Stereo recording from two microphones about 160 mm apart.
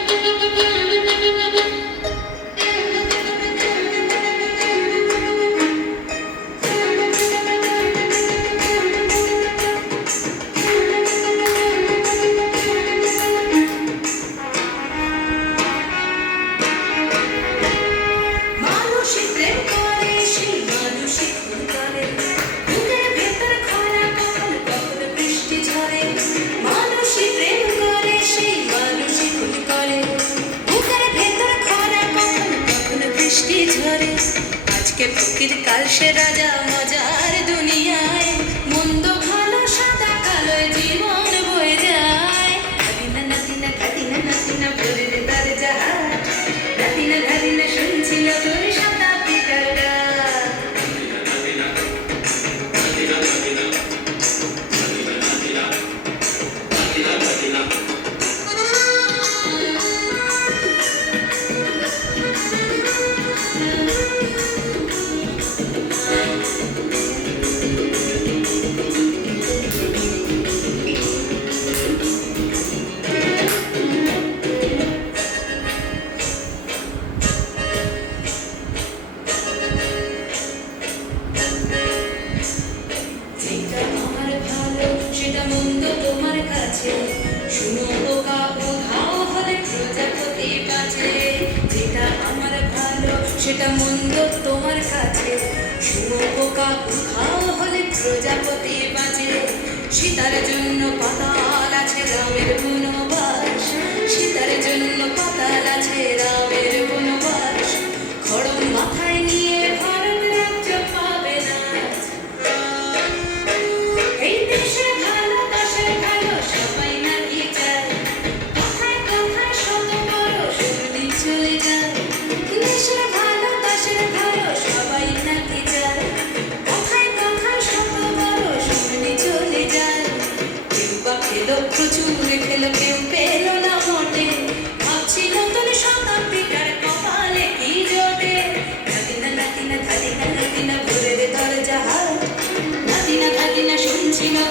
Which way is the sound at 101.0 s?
70° right (ahead or behind).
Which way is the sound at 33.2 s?
65° right (ahead or behind).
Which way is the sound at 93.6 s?
60° right (ahead or behind).